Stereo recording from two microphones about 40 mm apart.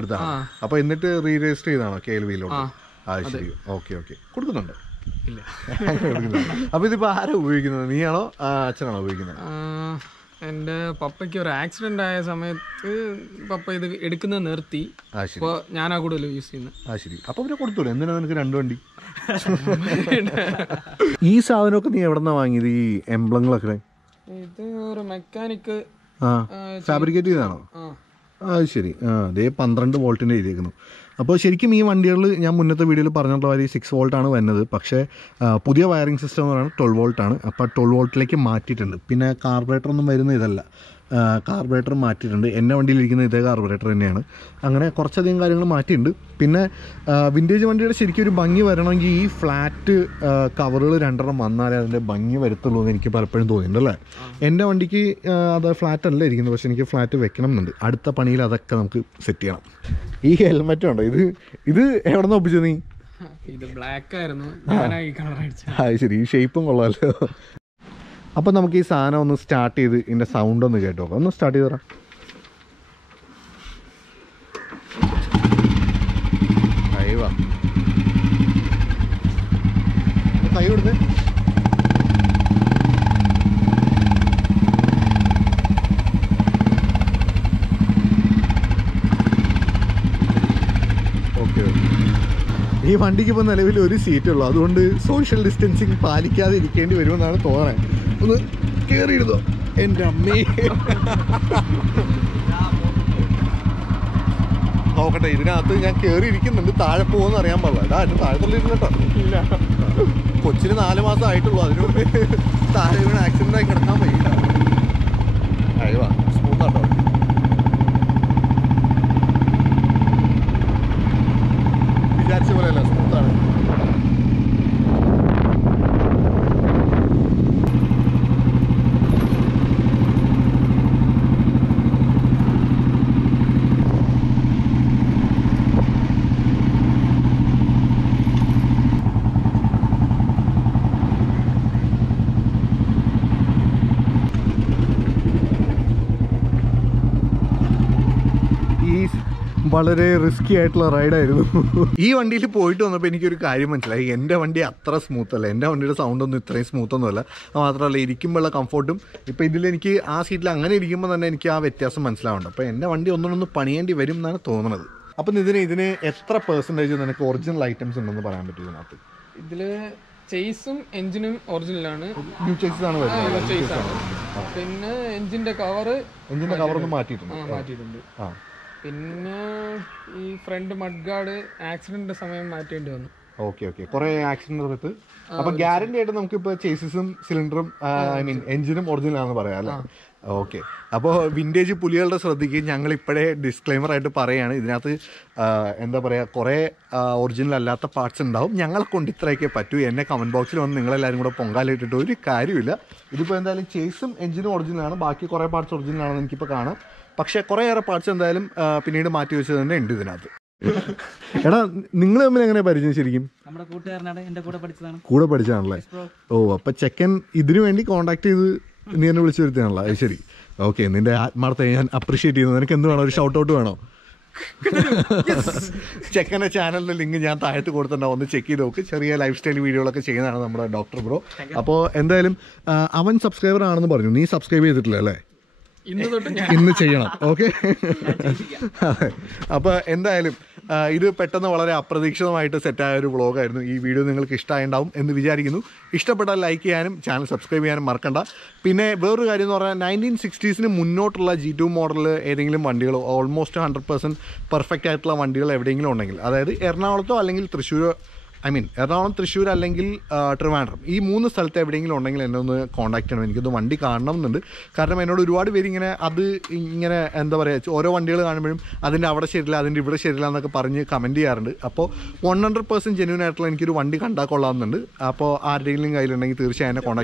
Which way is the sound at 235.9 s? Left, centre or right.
Right.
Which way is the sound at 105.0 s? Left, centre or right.
Centre.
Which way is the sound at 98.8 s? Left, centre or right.
Right.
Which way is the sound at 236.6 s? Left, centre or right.
Right.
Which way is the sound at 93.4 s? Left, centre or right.
Centre.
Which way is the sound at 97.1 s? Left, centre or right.
Right.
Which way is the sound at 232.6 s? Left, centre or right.
Right.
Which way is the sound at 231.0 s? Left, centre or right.
Right.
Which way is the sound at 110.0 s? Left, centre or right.
Centre.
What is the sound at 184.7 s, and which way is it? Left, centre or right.
A man's voice, right.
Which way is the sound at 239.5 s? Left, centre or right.
Right.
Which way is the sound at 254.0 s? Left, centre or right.
Right.